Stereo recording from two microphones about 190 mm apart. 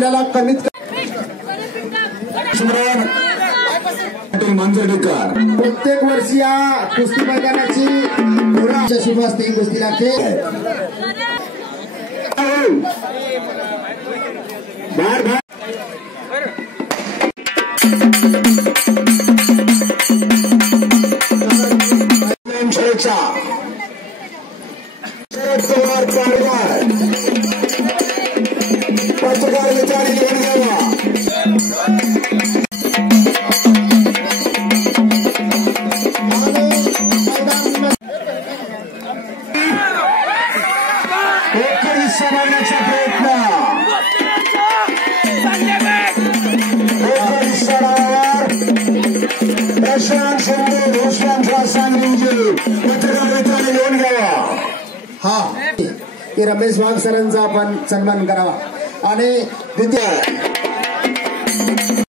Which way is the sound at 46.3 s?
40° left (ahead or behind).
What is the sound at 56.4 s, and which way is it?
A man's voice, 45° right (ahead or behind).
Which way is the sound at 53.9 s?
40° left (ahead or behind).